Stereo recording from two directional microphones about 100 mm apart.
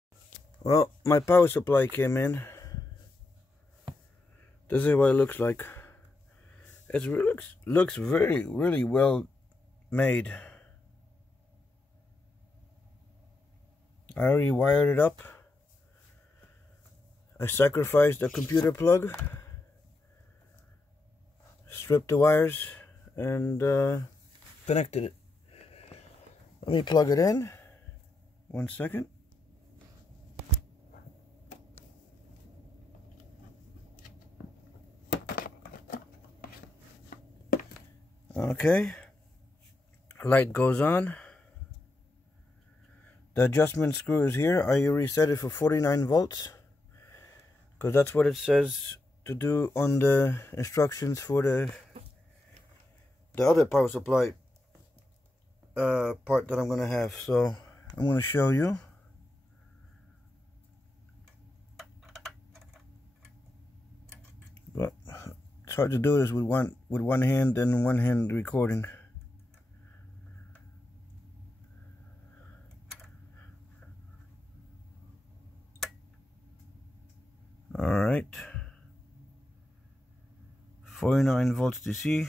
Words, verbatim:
Well, my power supply came in. This is what it looks like. It looks looks very really well made. I already wired it up. I sacrificed the computer plug, stripped the wires, and uh, connected it. Let me plug it in. One second. Okay. Light goes on. The adjustment screw is here. I reset it for forty-nine volts because that's what it says to do on the instructions for the the other power supply uh, part that I'm gonna have. So I'm gonna show you. But it's hard to do this with one with one hand and one hand recording. All right, forty-nine volts D C.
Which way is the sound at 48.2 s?
Centre (ahead or behind).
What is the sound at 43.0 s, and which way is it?
Speech, 25° left (ahead or behind).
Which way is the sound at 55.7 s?
5° right (ahead or behind).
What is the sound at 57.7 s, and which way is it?
Speech, 20° left (ahead or behind).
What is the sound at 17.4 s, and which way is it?
Speech, 25° left (ahead or behind).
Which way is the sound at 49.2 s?
25° left (ahead or behind).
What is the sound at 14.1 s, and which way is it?
Speech, 15° left (ahead or behind).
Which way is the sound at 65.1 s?
25° left (ahead or behind).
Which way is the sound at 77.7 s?
15° left (ahead or behind).